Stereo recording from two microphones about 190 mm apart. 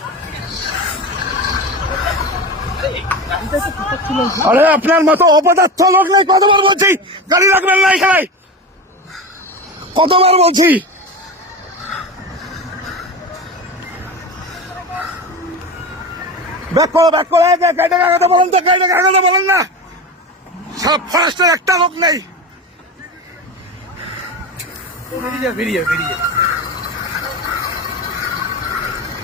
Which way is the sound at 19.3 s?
20° right (ahead or behind).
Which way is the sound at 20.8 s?
20° right (ahead or behind).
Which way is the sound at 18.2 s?
30° right (ahead or behind).